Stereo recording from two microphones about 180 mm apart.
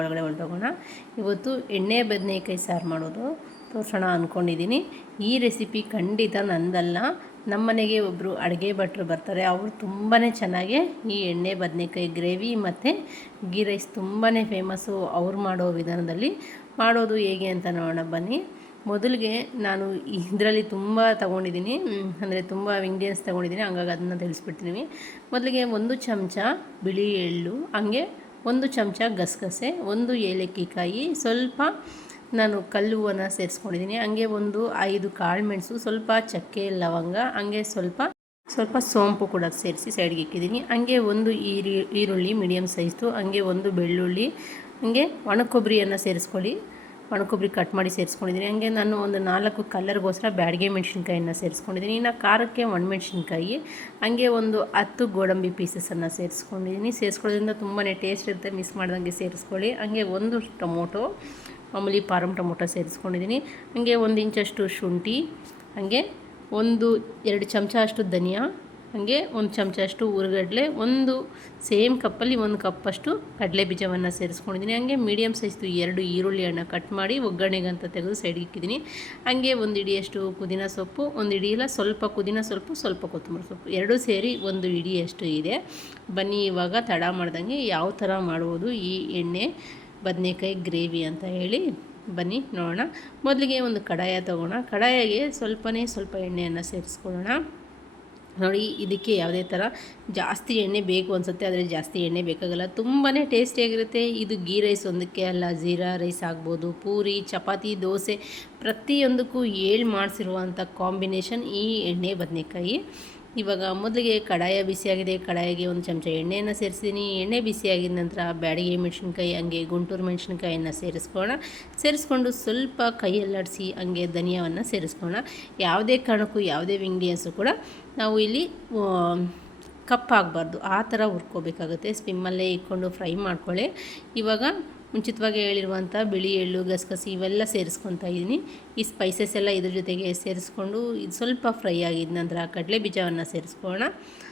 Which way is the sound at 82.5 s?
5° left (ahead or behind).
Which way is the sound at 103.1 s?
5° left (ahead or behind).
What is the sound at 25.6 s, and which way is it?
A woman's voice, 10° left (ahead or behind).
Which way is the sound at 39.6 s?
10° right (ahead or behind).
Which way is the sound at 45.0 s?
10° left (ahead or behind).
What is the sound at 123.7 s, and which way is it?
A woman's voice, centre (ahead or behind).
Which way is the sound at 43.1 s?
15° left (ahead or behind).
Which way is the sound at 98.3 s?
Centre (ahead or behind).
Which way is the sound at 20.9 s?
5° left (ahead or behind).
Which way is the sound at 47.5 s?
10° left (ahead or behind).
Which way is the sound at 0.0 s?
5° left (ahead or behind).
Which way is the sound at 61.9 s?
5° left (ahead or behind).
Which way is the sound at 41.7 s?
40° right (ahead or behind).